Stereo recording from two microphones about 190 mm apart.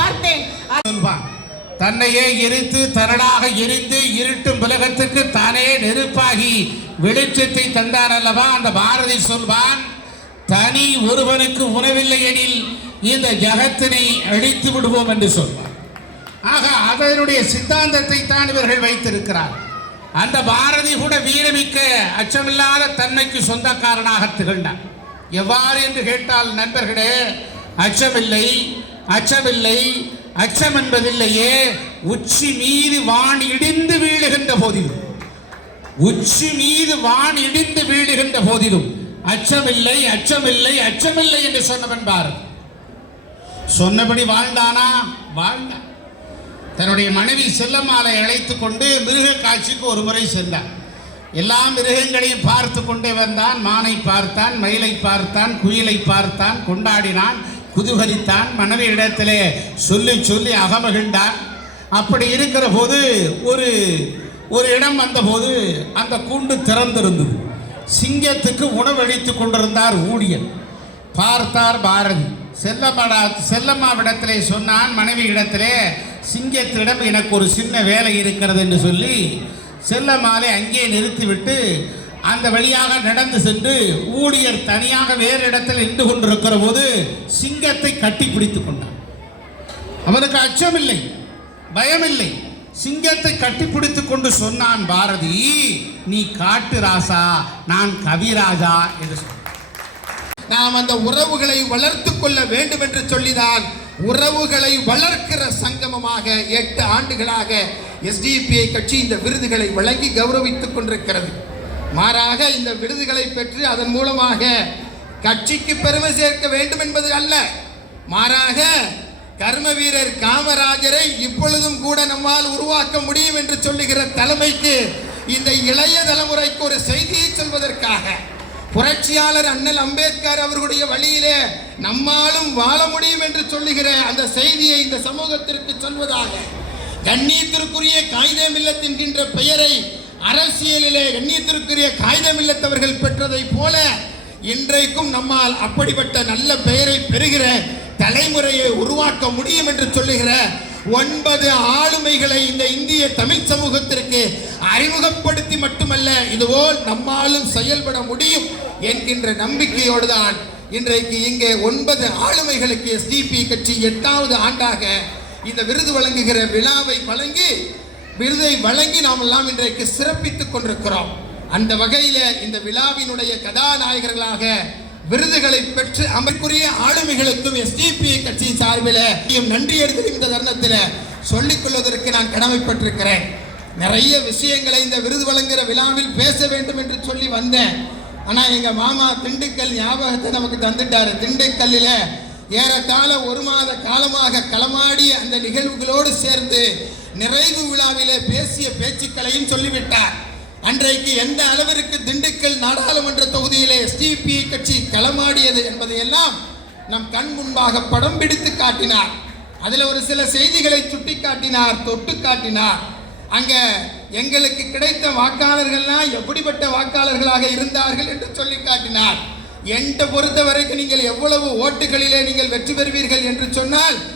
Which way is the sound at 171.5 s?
30° left (ahead or behind).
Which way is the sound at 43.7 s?
35° left (ahead or behind).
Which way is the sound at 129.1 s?
30° left (ahead or behind).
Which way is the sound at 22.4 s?
35° left (ahead or behind).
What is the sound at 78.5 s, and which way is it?
A man's voice, 30° left (ahead or behind).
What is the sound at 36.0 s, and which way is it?
A man's voice, 35° left (ahead or behind).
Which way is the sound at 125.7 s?
30° left (ahead or behind).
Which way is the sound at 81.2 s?
55° left (ahead or behind).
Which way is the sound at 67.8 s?
30° left (ahead or behind).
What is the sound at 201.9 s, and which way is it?
A man's voice, 30° left (ahead or behind).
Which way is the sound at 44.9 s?
30° left (ahead or behind).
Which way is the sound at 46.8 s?
35° left (ahead or behind).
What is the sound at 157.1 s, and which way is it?
A man's voice, 30° left (ahead or behind).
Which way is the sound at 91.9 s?
35° left (ahead or behind).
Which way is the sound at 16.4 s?
30° left (ahead or behind).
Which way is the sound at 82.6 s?
30° left (ahead or behind).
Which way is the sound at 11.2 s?
35° left (ahead or behind).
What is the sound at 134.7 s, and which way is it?
A man's voice, 25° left (ahead or behind).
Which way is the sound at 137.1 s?
30° left (ahead or behind).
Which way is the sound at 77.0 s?
55° left (ahead or behind).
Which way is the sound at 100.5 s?
25° left (ahead or behind).